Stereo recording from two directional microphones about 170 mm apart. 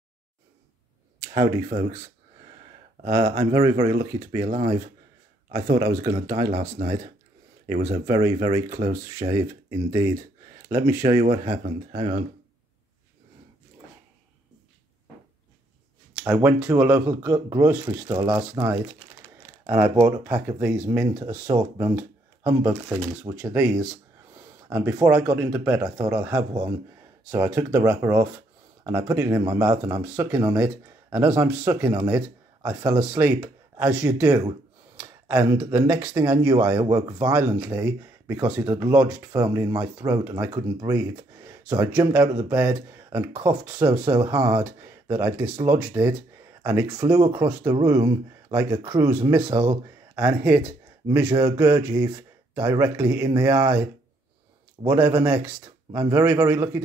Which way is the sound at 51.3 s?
30° right (ahead or behind).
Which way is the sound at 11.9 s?
35° right (ahead or behind).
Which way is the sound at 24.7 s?
15° right (ahead or behind).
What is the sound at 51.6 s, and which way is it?
Speech, 15° right (ahead or behind).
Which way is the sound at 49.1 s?
10° right (ahead or behind).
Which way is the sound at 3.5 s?
25° right (ahead or behind).